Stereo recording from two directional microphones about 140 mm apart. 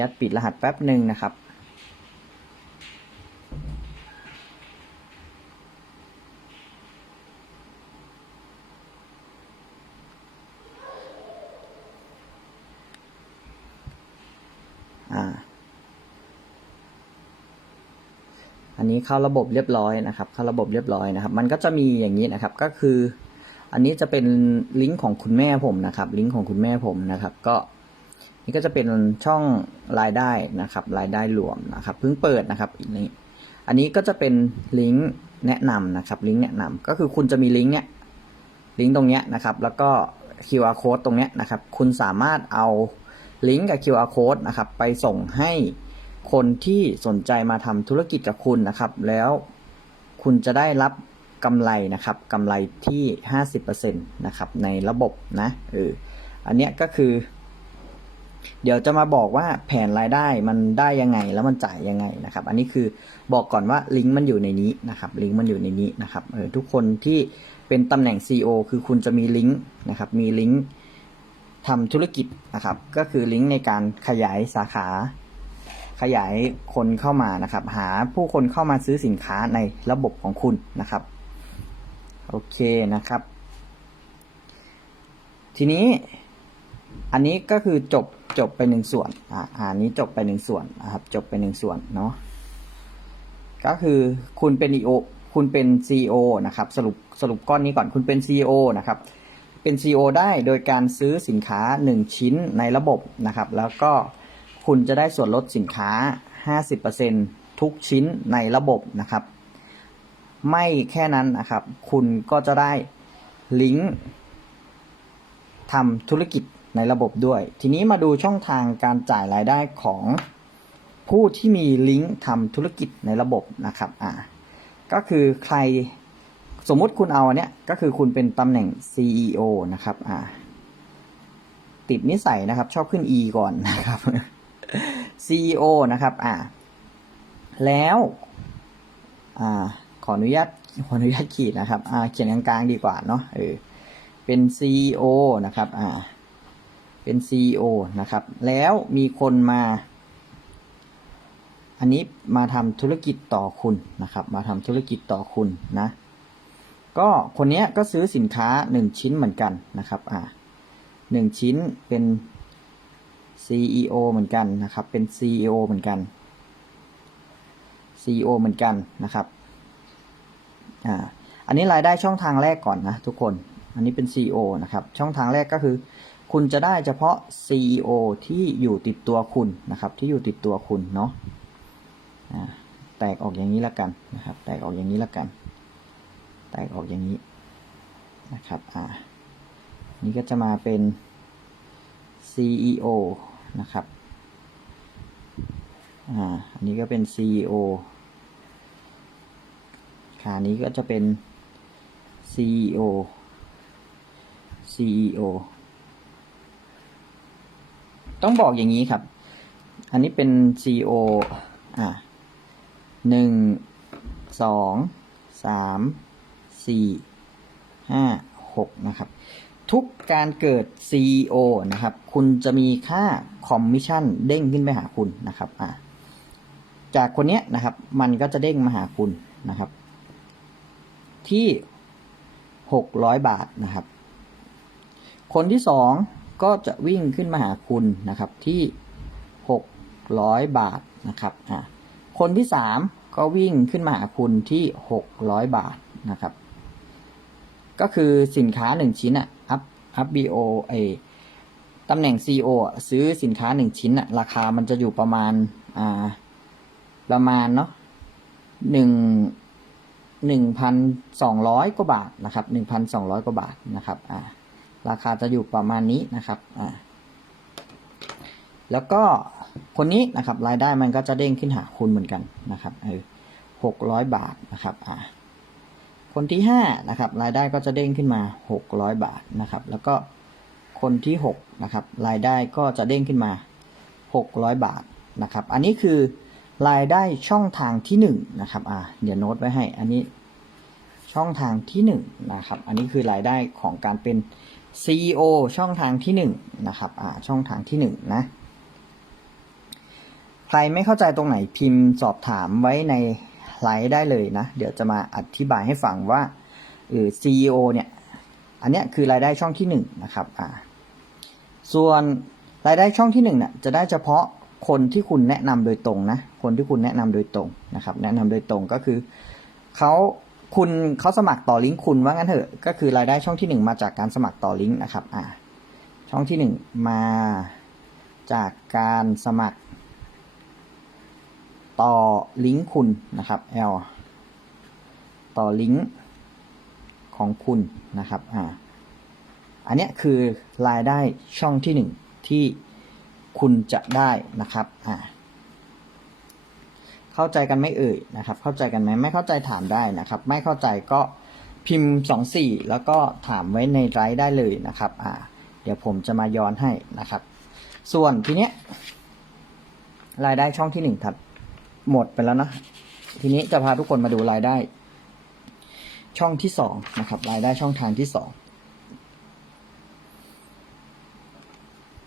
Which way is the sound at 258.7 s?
25° right (ahead or behind).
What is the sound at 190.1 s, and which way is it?
Speech, 30° right (ahead or behind).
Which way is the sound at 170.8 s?
30° right (ahead or behind).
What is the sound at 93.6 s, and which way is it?
Speech, 30° right (ahead or behind).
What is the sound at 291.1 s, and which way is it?
Speech, 30° right (ahead or behind).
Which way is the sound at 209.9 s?
30° right (ahead or behind).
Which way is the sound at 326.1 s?
25° right (ahead or behind).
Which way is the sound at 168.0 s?
30° right (ahead or behind).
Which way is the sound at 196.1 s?
30° right (ahead or behind).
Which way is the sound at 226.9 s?
30° right (ahead or behind).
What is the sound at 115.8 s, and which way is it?
Speech, 20° right (ahead or behind).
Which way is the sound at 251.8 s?
35° right (ahead or behind).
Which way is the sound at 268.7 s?
30° right (ahead or behind).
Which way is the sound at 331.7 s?
25° right (ahead or behind).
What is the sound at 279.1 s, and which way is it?
Speech, 40° right (ahead or behind).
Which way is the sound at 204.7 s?
35° right (ahead or behind).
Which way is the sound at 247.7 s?
30° right (ahead or behind).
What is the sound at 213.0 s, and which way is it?
Speech, 30° right (ahead or behind).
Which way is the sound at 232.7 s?
35° right (ahead or behind).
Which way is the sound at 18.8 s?
25° right (ahead or behind).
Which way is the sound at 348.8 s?
30° right (ahead or behind).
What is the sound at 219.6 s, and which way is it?
Speech, 40° right (ahead or behind).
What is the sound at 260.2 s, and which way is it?
Speech, 30° right (ahead or behind).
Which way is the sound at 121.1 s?
30° right (ahead or behind).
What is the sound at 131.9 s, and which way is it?
Speech, 25° right (ahead or behind).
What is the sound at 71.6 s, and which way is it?
Speech, 35° right (ahead or behind).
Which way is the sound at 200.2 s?
35° right (ahead or behind).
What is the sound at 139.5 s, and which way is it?
Speech, 30° right (ahead or behind).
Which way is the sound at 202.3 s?
35° right (ahead or behind).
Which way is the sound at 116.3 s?
25° right (ahead or behind).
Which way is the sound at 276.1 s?
40° right (ahead or behind).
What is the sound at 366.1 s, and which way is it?
Speech, 40° right (ahead or behind).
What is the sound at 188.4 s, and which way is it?
Speech, 35° right (ahead or behind).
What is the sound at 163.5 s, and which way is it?
Speech, 30° right (ahead or behind).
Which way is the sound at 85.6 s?
20° right (ahead or behind).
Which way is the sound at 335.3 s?
25° right (ahead or behind).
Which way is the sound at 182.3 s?
30° right (ahead or behind).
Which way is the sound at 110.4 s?
25° right (ahead or behind).